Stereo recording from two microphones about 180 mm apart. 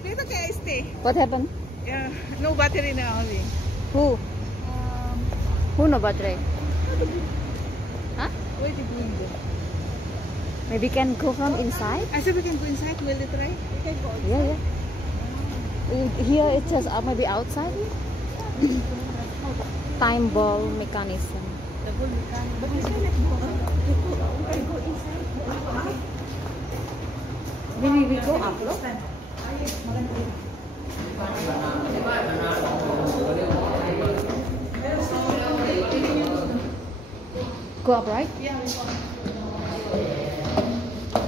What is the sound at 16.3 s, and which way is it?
Speech, 25° left (ahead or behind).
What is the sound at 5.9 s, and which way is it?
Speech, 10° left (ahead or behind).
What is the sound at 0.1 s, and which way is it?
Vehicle, 60° left (ahead or behind).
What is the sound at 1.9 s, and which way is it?
Speech, 60° left (ahead or behind).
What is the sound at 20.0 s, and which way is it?
Speech, 25° left (ahead or behind).